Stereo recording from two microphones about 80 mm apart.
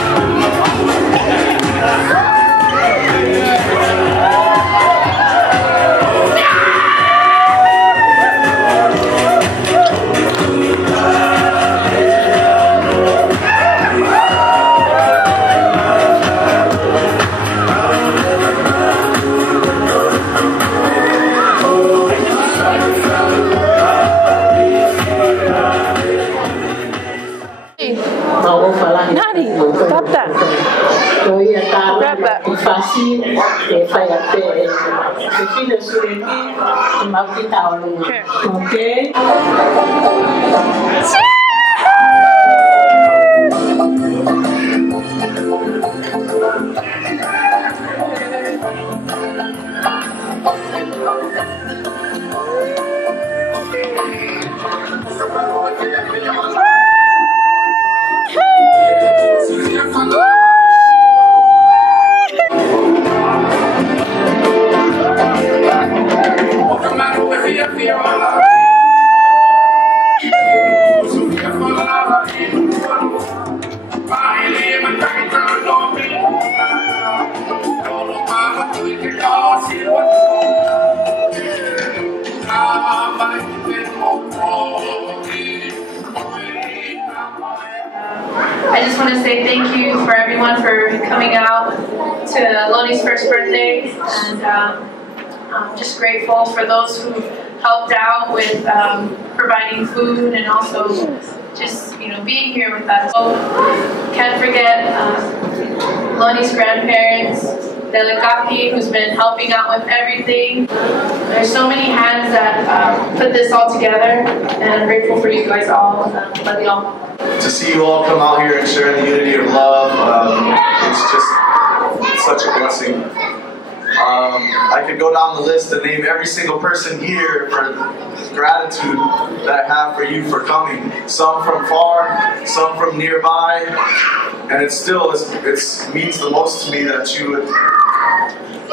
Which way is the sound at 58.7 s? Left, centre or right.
Right.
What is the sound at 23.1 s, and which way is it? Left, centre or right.
Music, centre.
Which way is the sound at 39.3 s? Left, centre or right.
Right.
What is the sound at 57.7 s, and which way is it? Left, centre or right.
Music, centre.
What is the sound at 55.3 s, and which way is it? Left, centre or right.
Music, right.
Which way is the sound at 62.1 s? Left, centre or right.
Centre.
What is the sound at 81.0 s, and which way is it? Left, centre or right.
Music, centre.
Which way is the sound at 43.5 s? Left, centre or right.
Right.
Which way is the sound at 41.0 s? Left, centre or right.
Centre.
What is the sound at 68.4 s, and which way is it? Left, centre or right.
Music, centre.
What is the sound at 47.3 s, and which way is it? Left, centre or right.
Music, right.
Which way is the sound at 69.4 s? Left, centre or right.
Centre.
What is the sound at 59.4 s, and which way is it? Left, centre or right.
Music, right.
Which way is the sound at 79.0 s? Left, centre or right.
Centre.